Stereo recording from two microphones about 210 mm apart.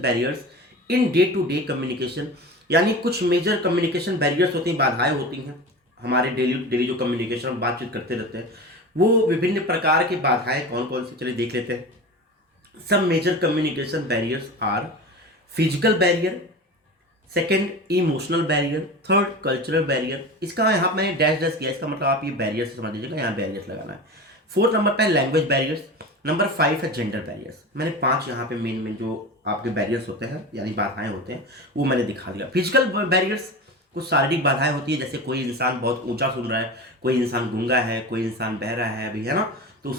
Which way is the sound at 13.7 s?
50° right (ahead or behind).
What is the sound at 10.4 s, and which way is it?
Speech, 50° right (ahead or behind).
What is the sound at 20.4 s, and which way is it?
Speech, 50° right (ahead or behind).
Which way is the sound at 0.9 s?
50° right (ahead or behind).